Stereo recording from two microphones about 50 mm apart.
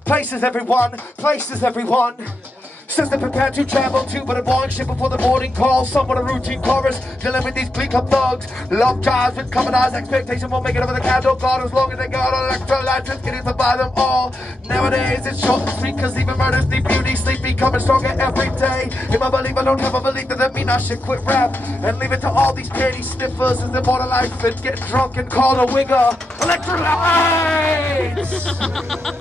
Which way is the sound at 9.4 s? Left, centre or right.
Centre.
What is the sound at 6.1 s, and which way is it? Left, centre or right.
Speech, centre.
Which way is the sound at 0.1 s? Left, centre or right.
Left.